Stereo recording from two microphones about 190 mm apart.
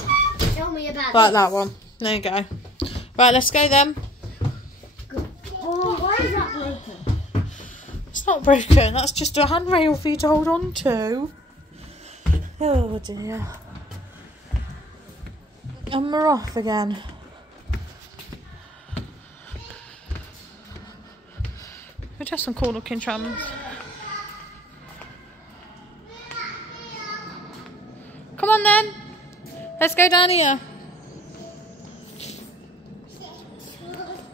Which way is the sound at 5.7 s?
35° left (ahead or behind).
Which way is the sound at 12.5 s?
35° right (ahead or behind).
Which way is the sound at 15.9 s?
25° right (ahead or behind).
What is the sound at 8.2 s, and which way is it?
Speech, 45° left (ahead or behind).